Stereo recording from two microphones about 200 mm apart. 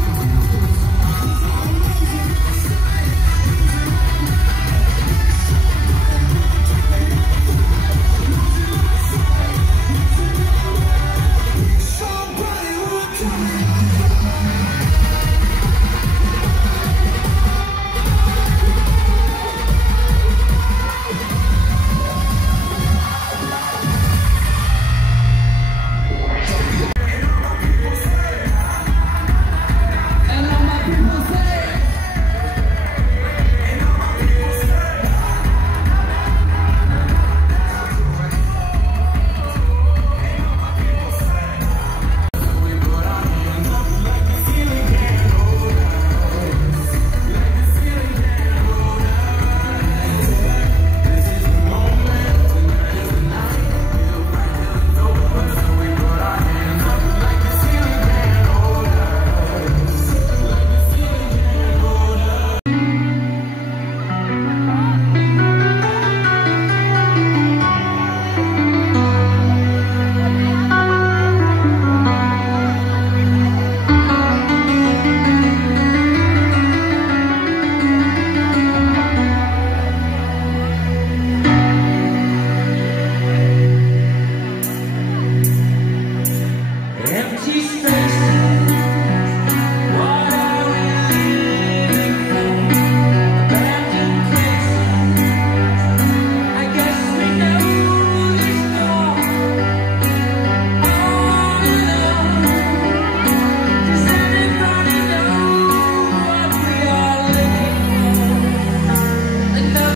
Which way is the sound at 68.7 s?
25° right (ahead or behind).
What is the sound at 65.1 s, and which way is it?
Music, 55° right (ahead or behind).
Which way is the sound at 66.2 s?
50° right (ahead or behind).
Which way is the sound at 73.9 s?
25° right (ahead or behind).